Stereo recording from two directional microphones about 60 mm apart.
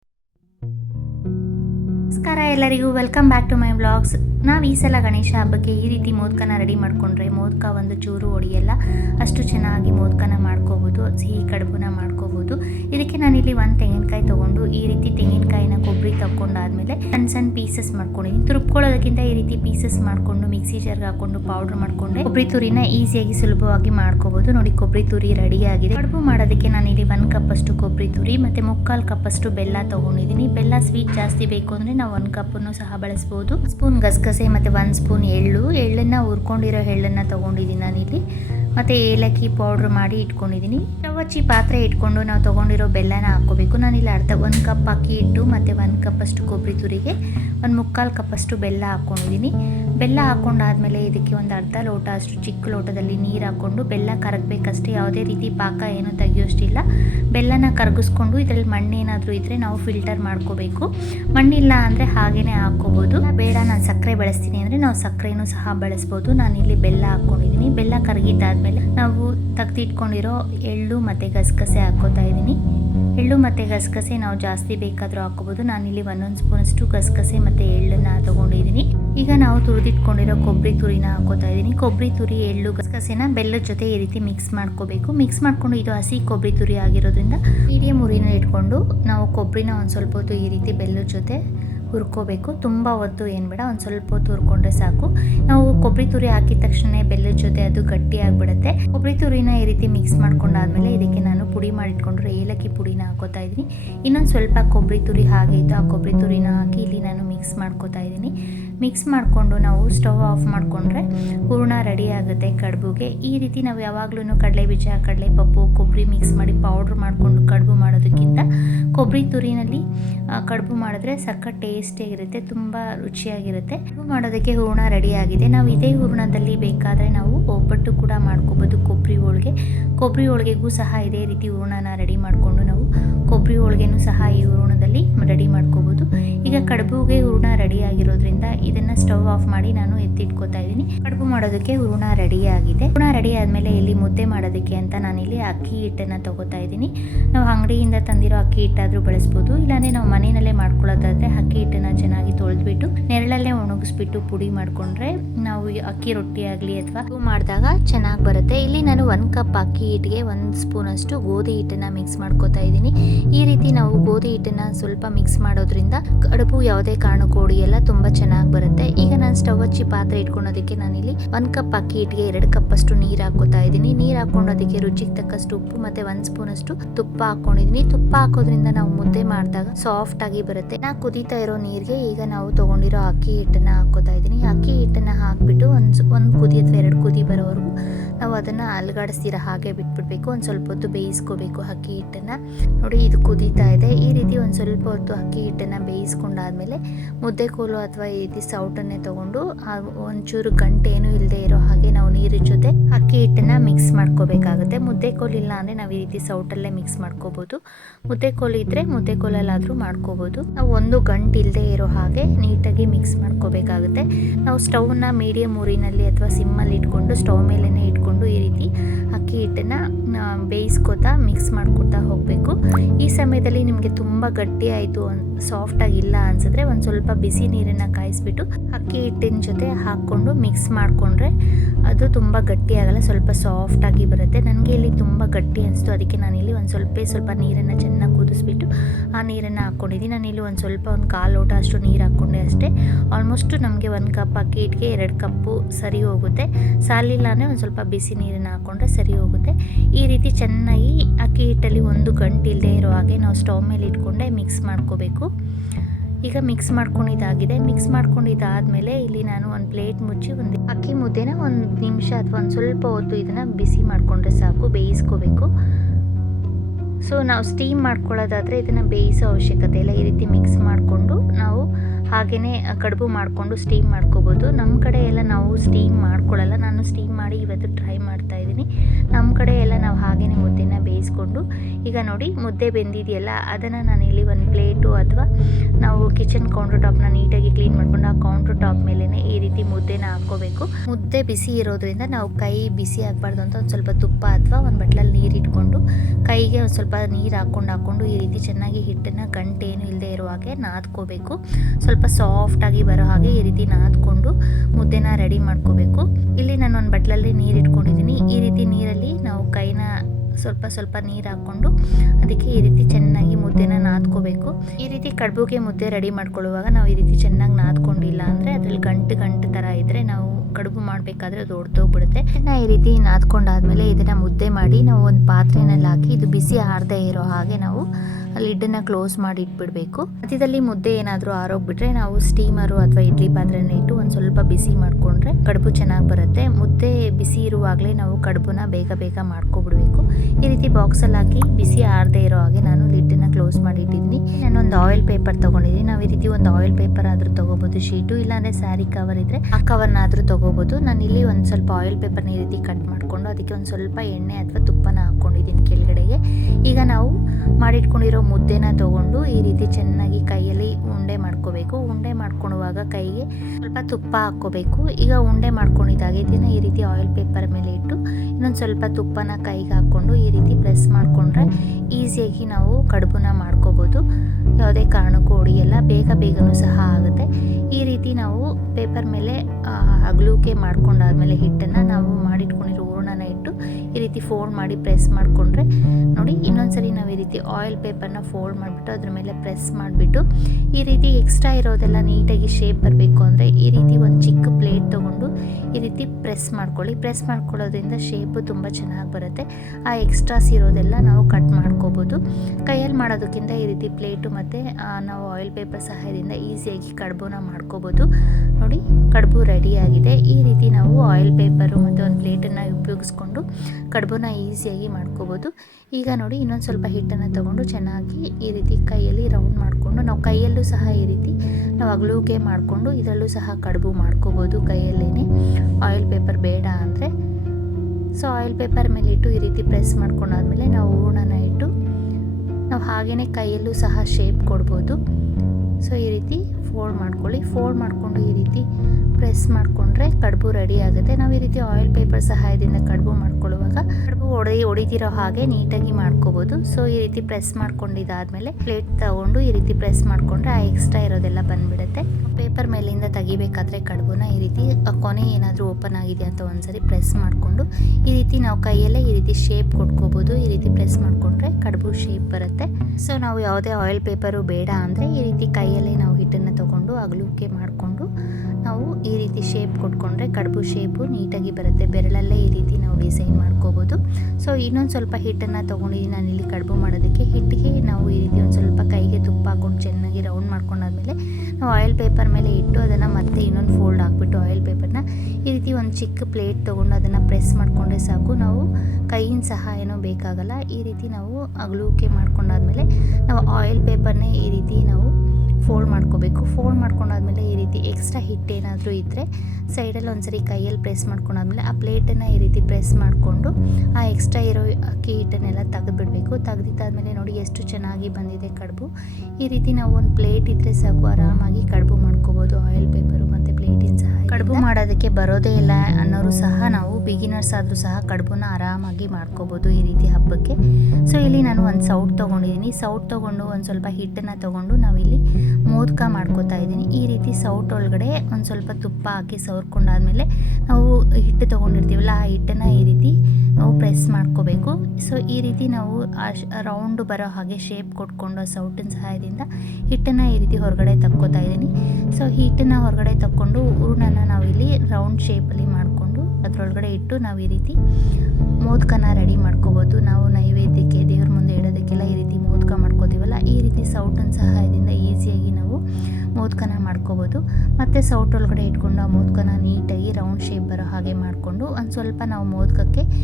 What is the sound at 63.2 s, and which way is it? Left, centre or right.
A woman's voice, left.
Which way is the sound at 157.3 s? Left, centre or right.
Left.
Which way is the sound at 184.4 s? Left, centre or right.
Left.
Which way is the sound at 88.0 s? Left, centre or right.
Left.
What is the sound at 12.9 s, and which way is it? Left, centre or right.
A woman's voice, left.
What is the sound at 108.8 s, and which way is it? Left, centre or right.
A woman's voice, left.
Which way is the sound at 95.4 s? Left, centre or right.
Left.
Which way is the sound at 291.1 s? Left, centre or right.
Left.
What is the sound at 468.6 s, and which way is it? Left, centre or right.
A woman's voice, left.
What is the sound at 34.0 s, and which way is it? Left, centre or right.
A woman's voice, left.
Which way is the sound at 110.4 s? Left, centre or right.
Left.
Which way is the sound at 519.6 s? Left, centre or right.
Left.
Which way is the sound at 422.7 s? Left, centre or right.
Left.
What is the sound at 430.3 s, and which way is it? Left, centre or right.
Speech, left.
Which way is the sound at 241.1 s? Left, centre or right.
Left.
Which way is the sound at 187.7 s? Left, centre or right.
Left.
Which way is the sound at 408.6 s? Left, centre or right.
Left.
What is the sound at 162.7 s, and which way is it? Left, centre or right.
Speech, left.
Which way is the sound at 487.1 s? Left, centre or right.
Left.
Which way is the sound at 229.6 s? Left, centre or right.
Left.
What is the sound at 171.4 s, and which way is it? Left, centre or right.
A woman's voice, left.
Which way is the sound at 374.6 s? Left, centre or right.
Left.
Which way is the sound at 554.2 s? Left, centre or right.
Left.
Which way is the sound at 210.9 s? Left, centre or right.
Left.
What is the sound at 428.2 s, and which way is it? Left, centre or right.
Speech, left.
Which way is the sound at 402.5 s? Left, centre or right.
Left.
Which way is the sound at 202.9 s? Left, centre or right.
Left.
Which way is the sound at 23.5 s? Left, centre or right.
Left.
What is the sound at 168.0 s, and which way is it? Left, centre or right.
Speech, left.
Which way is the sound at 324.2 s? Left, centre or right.
Left.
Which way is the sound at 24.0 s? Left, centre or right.
Left.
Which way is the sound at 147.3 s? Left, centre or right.
Left.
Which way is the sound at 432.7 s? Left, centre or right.
Left.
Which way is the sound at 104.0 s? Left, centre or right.
Left.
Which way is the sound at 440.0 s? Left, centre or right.
Left.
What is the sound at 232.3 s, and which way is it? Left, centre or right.
Speech, left.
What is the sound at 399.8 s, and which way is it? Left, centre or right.
Speech, left.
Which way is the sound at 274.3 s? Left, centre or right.
Left.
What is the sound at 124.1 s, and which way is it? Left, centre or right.
A woman's voice, left.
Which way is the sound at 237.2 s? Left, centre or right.
Left.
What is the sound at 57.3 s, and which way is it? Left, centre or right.
A woman's voice, left.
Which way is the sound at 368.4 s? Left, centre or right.
Left.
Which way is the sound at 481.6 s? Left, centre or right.
Left.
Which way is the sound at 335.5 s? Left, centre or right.
Left.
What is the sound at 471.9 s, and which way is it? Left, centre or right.
Music, left.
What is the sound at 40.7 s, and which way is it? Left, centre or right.
A woman's voice, left.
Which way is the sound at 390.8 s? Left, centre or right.
Left.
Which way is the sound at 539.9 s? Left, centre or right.
Left.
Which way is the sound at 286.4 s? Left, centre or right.
Left.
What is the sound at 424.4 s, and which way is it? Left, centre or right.
A woman's voice, left.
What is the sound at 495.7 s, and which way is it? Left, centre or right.
A woman's voice, left.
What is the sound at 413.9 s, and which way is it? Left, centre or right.
Speech, left.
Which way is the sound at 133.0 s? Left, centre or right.
Left.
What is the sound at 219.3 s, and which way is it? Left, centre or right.
Speech, left.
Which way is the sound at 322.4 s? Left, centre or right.
Left.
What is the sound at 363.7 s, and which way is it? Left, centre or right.
Speech, left.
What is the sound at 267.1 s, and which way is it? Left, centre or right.
A woman's voice, left.